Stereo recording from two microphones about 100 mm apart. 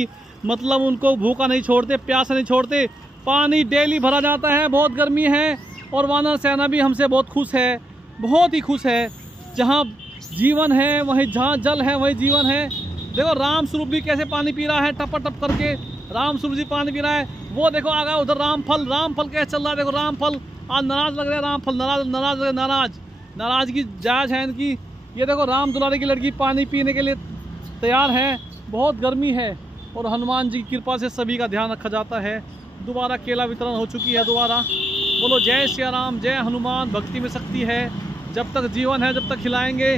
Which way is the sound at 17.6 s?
15° right (ahead or behind).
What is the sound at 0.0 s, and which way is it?
Speech, 5° right (ahead or behind).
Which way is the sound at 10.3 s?
15° right (ahead or behind).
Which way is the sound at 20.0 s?
5° left (ahead or behind).